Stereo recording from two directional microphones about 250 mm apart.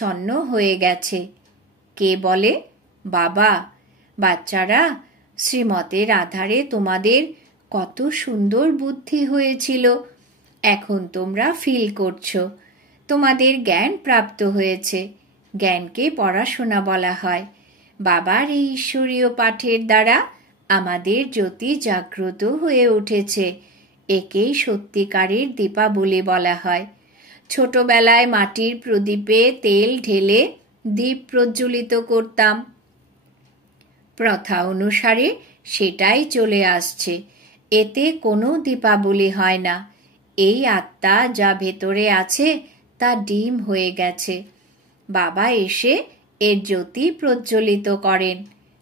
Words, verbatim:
ছন্ন হয়ে গেছে। কে বলে? বাবা। বাচ্চারা, শ্রীমতের আধারে তোমাদের কত সুন্দর বুদ্ধি হয়েছিল, এখন তোমরা ফিল করছো। তোমাদের জ্ঞান প্রাপ্ত হয়েছে। জ্ঞানকে পড়াশোনা বলা হয়। বাবার এই ঈশ্বরীয় পাঠের দ্বারা আমাদের জ্যোতি জাগ্রত হয়ে উঠেছে। একেই সত্যিকারের দীপাবলি বলা হয়। ছোটবেলায় মাটির প্রদীপে তেল ঢেলে দীপ প্রজ্বলিত করতাম। প্রথা অনুসারে সেটাই চলে আসছে। এতে কোনো দীপাবলি হয় না। এই আত্মা যা ভেতরে আছে তা ডিম হয়ে গেছে। বাবা এসে এর জ্যোতি প্রজ্বলিত করেন।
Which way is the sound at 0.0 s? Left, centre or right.
Right.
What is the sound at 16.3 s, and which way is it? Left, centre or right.
A woman's voice, right.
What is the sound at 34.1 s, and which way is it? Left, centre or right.
Speech, right.